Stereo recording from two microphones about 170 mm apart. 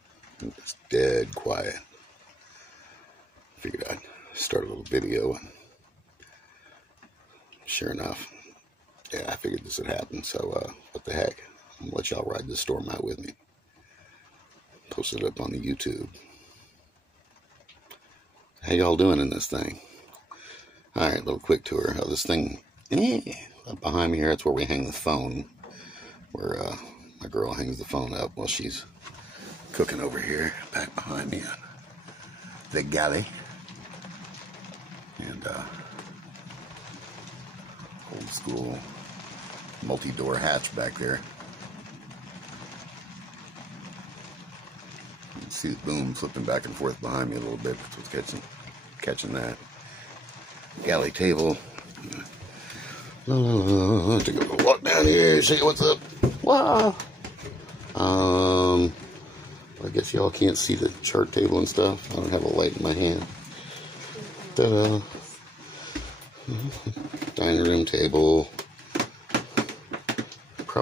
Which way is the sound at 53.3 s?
10° left (ahead or behind).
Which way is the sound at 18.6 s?
5° left (ahead or behind).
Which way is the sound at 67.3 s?
25° left (ahead or behind).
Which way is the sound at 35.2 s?
20° right (ahead or behind).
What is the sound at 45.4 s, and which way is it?
Speech, 20° right (ahead or behind).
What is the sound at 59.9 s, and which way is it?
Speech, 15° left (ahead or behind).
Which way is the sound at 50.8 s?
10° right (ahead or behind).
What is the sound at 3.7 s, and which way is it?
Speech, 10° left (ahead or behind).